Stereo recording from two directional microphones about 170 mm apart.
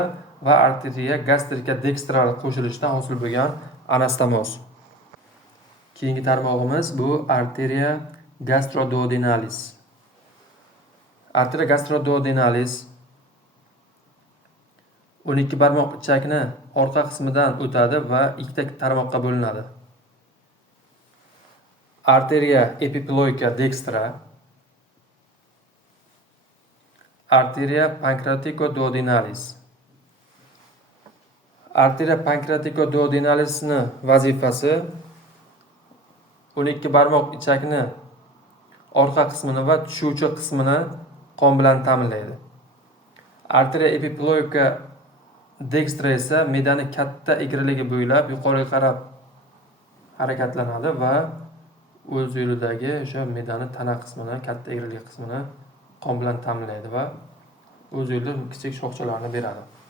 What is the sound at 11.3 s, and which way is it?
Speech, 90° left.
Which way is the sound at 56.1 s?
90° left.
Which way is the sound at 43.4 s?
90° left.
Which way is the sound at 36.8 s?
90° left.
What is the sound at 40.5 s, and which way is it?
Speech, 90° left.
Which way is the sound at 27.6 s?
90° left.